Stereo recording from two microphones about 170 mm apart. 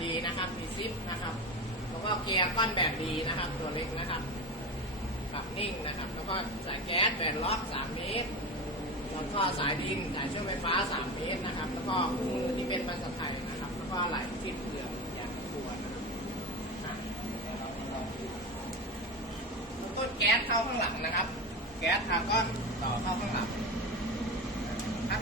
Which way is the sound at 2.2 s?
30° left (ahead or behind).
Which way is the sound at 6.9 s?
35° left (ahead or behind).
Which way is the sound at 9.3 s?
30° left (ahead or behind).